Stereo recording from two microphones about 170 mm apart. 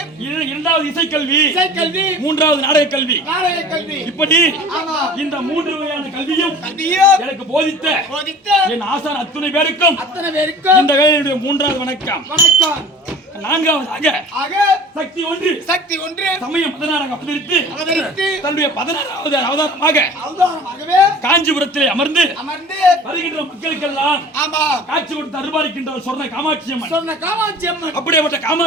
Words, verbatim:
இரண்டாவது இசைக்கல்வி, இசைக்கல்வி, மூன்றாவது நாடக கல்வி, நாடக கல்வி. இப்படி இந்த மூன்று வகையான கல்வியும் எனக்கு போதித்த என் ஆசான் அத்தனை பேருக்கும் அத்தனை பேருக்கும் இந்த வேளையுடைய மூன்றாவது வணக்கம். வணக்கம். நான்காவதாக சக்தி ஒன்று, சக்தி ஒன்று சமயம் பதினாறாக அவதரித்து தன்னுடைய பதினாறாவது அவதாரமாக காஞ்சிபுரத்திலே அமர்ந்து அமர்ந்து வருகின்ற மக்களுக்கெல்லாம் காட்சி கொடுத்து அருள்பாலிக்கின்ற சொன்ன காமாட்சி அம்மன், சொன்ன காமாட்சி அம்மன். அப்படியேப்பட்ட காமாட்சி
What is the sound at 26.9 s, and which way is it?
Speech, 10° right (ahead or behind).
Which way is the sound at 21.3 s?
10° left (ahead or behind).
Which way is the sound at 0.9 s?
15° left (ahead or behind).